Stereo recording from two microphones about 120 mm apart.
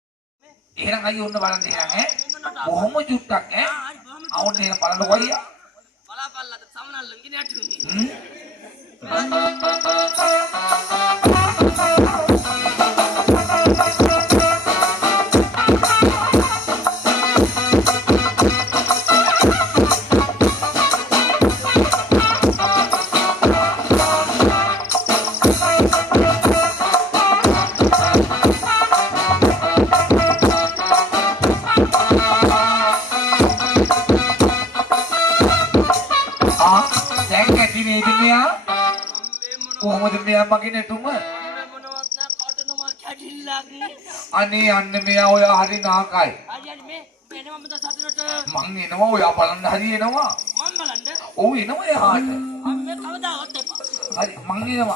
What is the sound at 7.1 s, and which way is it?
Speech, 45° right (ahead or behind).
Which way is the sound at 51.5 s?
35° left (ahead or behind).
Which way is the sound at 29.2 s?
30° left (ahead or behind).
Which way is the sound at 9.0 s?
35° left (ahead or behind).